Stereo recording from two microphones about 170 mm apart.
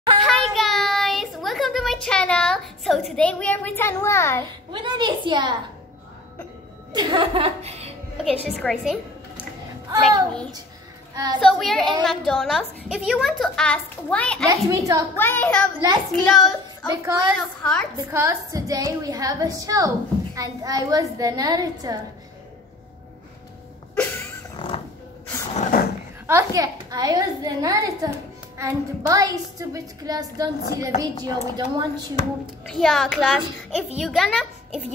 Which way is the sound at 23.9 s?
10° left (ahead or behind).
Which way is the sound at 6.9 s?
25° right (ahead or behind).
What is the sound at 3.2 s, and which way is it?
A child's voice, 5° left (ahead or behind).